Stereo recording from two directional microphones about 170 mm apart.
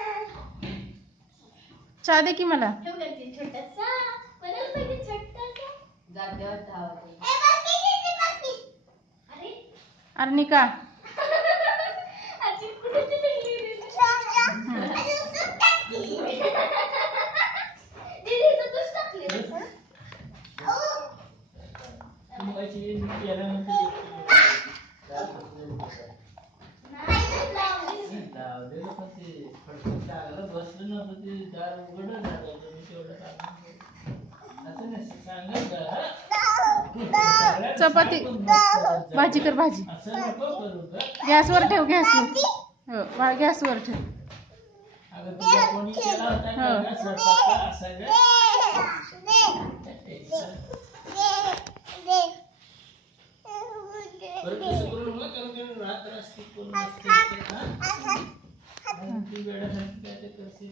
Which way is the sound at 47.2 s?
5° left (ahead or behind).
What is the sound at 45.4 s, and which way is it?
A child's voice, 5° left (ahead or behind).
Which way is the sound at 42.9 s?
15° right (ahead or behind).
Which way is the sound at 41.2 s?
15° right (ahead or behind).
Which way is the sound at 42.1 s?
10° left (ahead or behind).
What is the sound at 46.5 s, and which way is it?
A woman's voice, 20° right (ahead or behind).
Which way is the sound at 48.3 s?
10° left (ahead or behind).